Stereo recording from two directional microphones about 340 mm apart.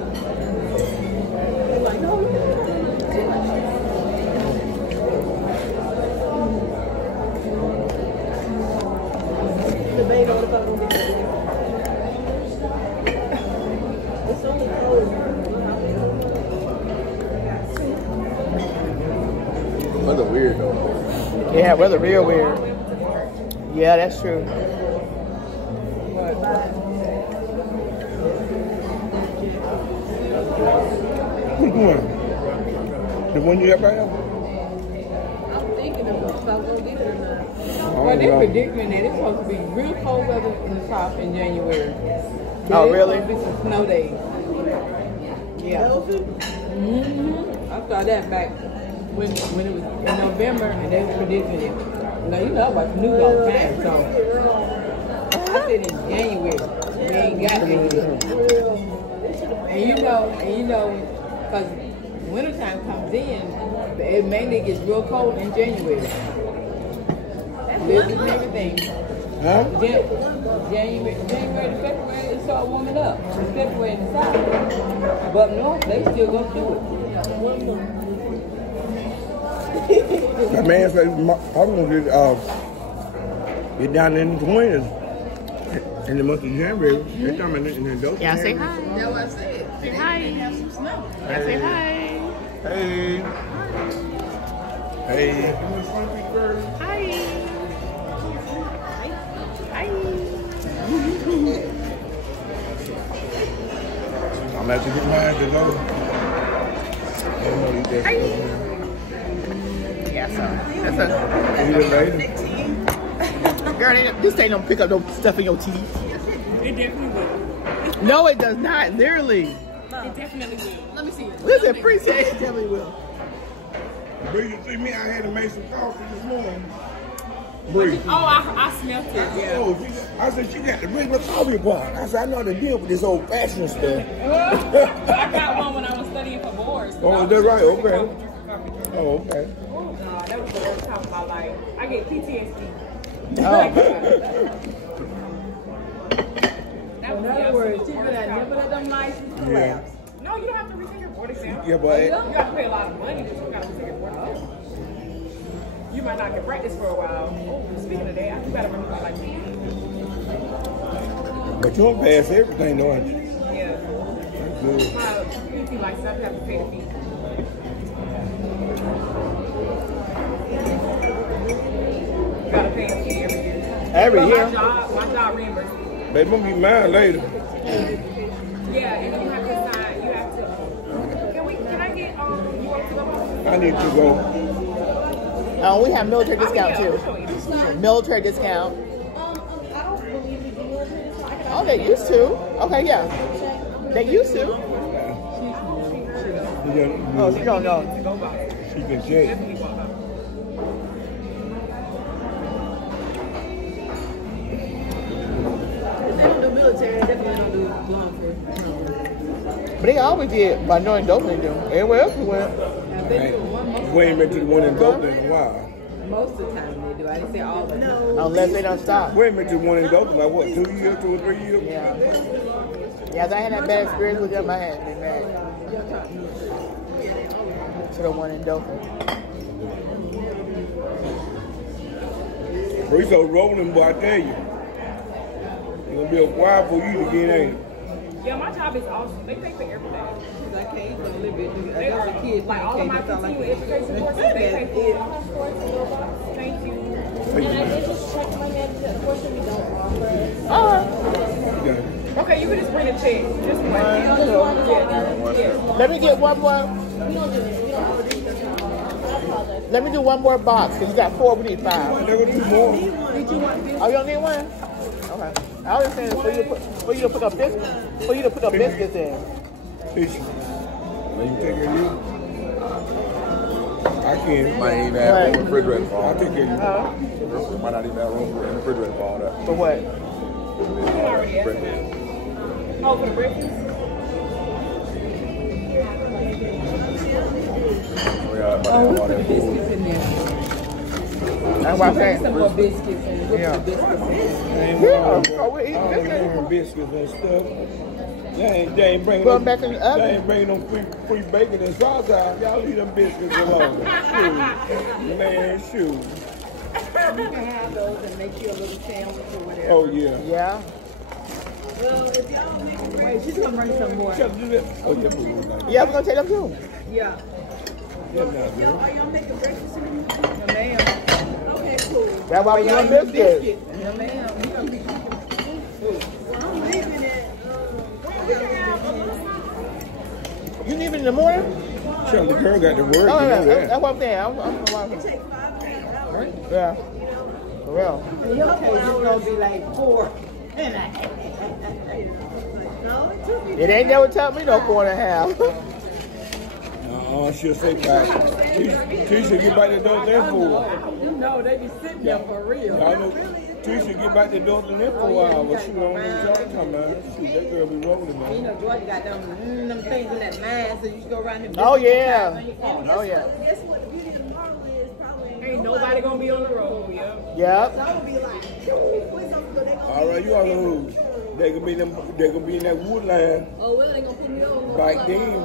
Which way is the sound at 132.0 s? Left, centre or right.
Centre.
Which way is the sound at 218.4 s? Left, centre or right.
Centre.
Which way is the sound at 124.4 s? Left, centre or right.
Right.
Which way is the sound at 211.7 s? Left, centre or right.
Centre.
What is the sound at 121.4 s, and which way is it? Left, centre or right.
Speech, left.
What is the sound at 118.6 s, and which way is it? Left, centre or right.
Speech, left.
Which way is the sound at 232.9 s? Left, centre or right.
Left.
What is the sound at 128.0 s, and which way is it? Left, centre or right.
Speech, centre.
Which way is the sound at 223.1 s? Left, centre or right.
Centre.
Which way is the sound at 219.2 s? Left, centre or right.
Left.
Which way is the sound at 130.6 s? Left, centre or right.
Left.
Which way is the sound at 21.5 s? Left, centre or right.
Centre.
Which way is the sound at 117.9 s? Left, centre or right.
Centre.